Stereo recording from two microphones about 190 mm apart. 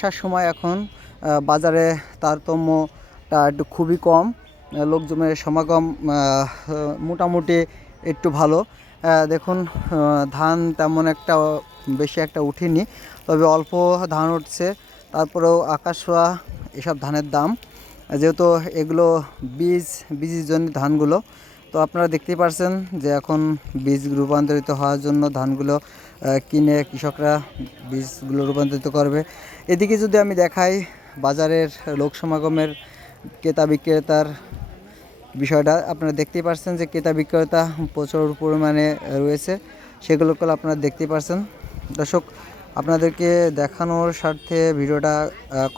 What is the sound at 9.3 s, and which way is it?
Speech, 20° right (ahead or behind).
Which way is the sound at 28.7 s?
15° right (ahead or behind).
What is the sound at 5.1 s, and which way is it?
Speech, 20° right (ahead or behind).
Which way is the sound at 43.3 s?
20° right (ahead or behind).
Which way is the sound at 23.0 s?
20° right (ahead or behind).